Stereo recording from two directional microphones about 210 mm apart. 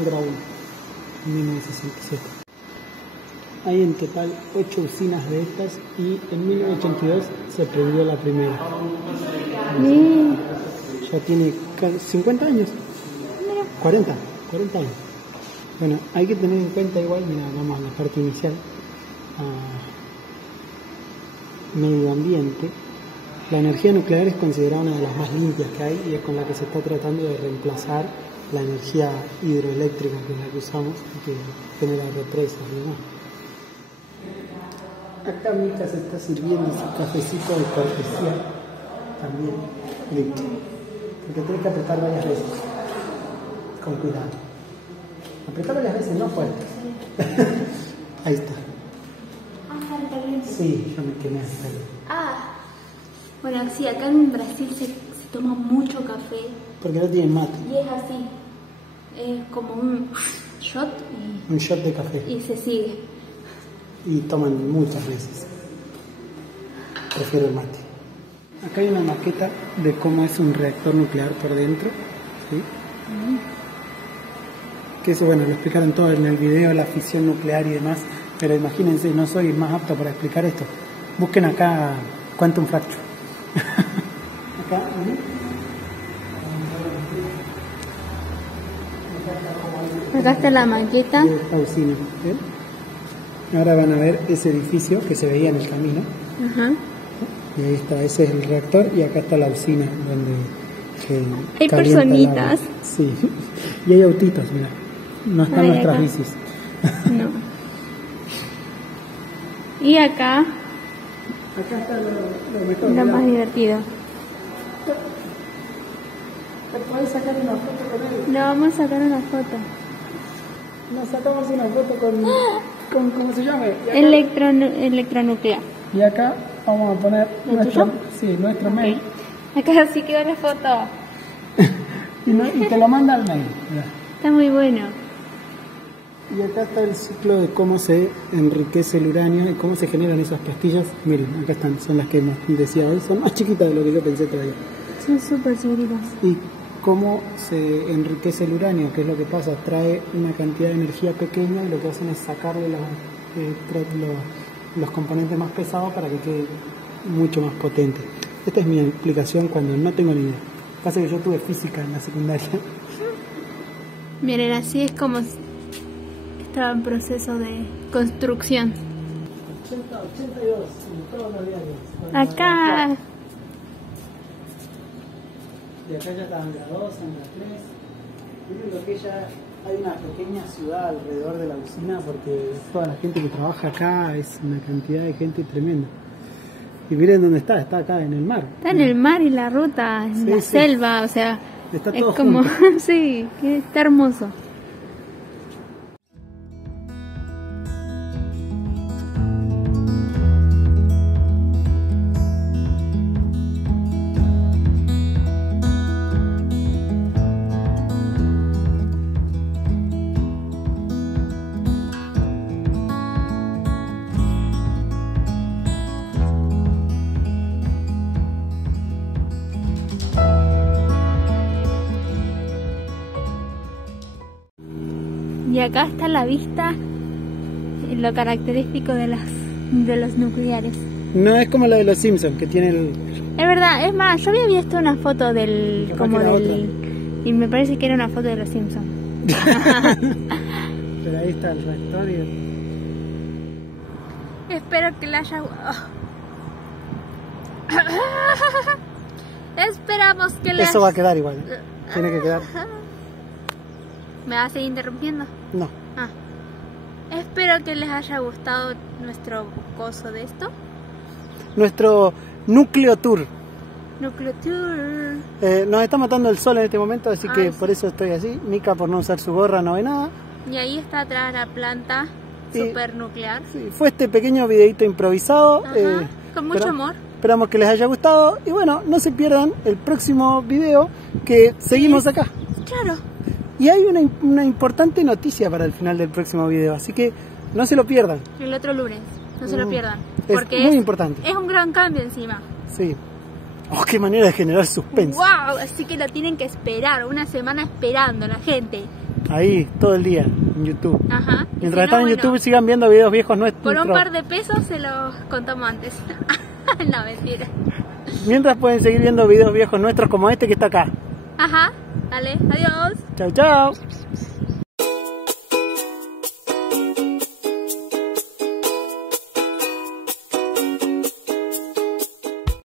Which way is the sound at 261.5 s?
10° right (ahead or behind).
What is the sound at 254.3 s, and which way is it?
A woman's voice, 20° left (ahead or behind).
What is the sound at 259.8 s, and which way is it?
A woman's voice, 20° left (ahead or behind).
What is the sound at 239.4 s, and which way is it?
Speech, 55° left (ahead or behind).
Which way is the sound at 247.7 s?
20° left (ahead or behind).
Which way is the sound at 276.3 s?
20° left (ahead or behind).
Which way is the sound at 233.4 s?
10° left (ahead or behind).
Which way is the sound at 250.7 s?
15° right (ahead or behind).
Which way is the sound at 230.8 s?
55° left (ahead or behind).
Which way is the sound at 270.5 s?
20° left (ahead or behind).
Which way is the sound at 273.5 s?
10° right (ahead or behind).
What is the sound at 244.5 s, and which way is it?
Speech, 20° left (ahead or behind).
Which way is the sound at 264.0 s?
20° left (ahead or behind).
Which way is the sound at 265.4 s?
15° right (ahead or behind).